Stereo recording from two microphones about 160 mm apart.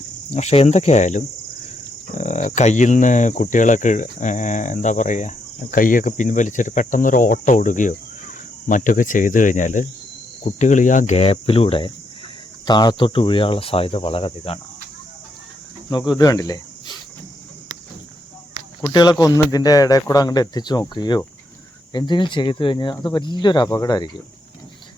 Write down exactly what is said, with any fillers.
പക്ഷെ എന്തൊക്കെയായാലും കയ്യിൽ നിന്ന് കുട്ടികളൊക്കെ എന്താ പറയുക, കൈയൊക്കെ പിൻവലിച്ചിട്ട് പെട്ടെന്നൊരു ഓട്ടം ഓടുകയോ മറ്റൊക്കെ ചെയ്തു കഴിഞ്ഞാൽ കുട്ടികൾ ഈ ആ ഗ്യാപ്പിലൂടെ താഴത്തോട്ട് വീഴാനുള്ള സാധ്യത വളരെ അധികമാണ്. നോക്കൂ, ഇത് കണ്ടില്ലേ, കുട്ടികളൊക്കെ ഒന്ന് ഇതിൻ്റെ ഇടയിൽ കൂടെ അങ്ങോട്ട് എത്തിച്ചു നോക്കുകയോ എന്തെങ്കിലും ചെയ്തു കഴിഞ്ഞാൽ അത് വലിയൊരു അപകടമായിരിക്കും.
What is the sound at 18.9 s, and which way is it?
Speech, 25° left (ahead or behind).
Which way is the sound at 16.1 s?
20° left (ahead or behind).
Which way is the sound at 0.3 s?
40° left (ahead or behind).